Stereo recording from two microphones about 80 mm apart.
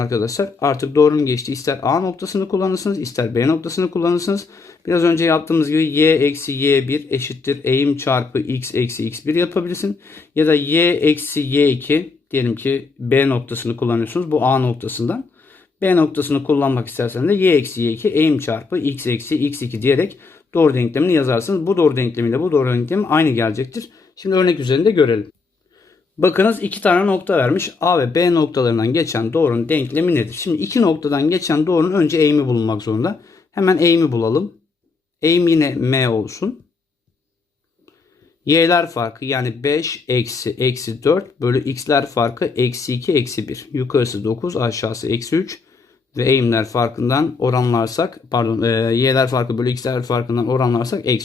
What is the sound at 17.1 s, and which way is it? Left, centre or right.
Speech, left.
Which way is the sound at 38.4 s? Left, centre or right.
Left.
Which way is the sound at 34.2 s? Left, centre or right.
Left.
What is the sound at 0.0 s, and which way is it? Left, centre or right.
Speech, left.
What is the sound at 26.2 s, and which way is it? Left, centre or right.
Speech, left.